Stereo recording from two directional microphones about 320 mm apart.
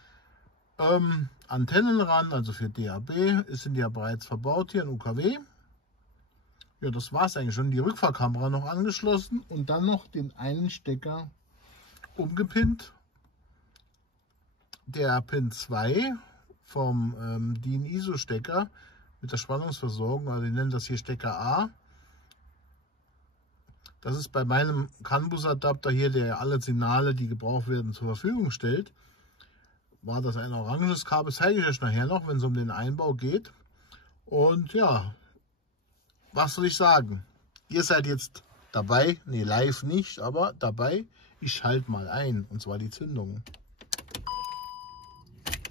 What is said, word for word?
Ähm, Antennenrand, also für D A B, sind ja bereits verbaut hier in U K W. Ja, das war es eigentlich schon. Die Rückfahrkamera noch angeschlossen und dann noch den einen Stecker umgepinnt. Der Pin zwei vom ähm, D I N-I S O-Stecker mit der Spannungsversorgung, also wir nennen das hier Stecker A. Das ist bei meinem CAN Bus Adapter hier, der alle Signale, die gebraucht werden, zur Verfügung stellt. War das ein oranges Kabel, zeige ich euch nachher noch, wenn es um den Einbau geht. Und ja, was soll ich sagen? Ihr seid jetzt dabei, ne, live nicht, aber dabei. Ich schalte mal ein, und zwar die Zündung.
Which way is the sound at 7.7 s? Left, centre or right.
Centre.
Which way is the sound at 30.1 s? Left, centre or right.
Centre.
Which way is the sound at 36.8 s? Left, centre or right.
Centre.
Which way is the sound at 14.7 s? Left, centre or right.
Centre.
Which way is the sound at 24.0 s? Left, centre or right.
Centre.